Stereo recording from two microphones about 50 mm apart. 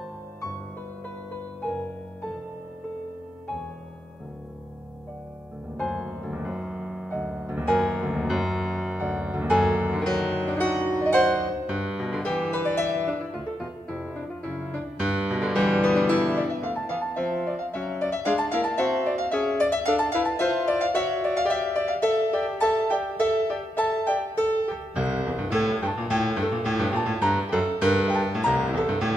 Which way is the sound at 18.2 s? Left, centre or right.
Left.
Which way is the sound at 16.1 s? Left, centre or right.
Left.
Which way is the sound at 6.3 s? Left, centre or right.
Centre.